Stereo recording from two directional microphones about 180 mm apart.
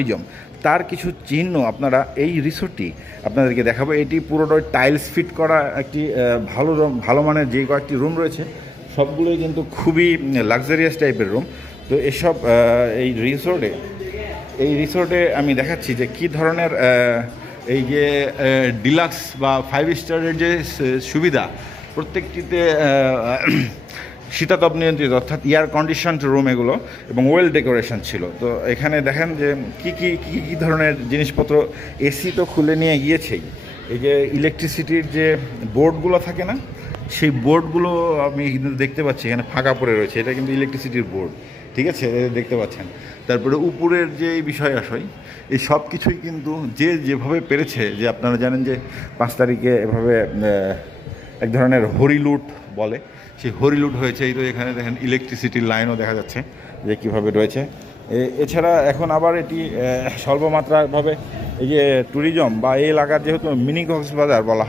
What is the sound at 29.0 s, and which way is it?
A man's voice, 5° right (ahead or behind).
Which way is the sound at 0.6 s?
5° right (ahead or behind).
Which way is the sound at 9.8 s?
5° right (ahead or behind).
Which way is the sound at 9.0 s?
35° right (ahead or behind).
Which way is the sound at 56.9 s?
10° right (ahead or behind).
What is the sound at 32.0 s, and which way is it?
A man's voice, 15° right (ahead or behind).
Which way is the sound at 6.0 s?
25° right (ahead or behind).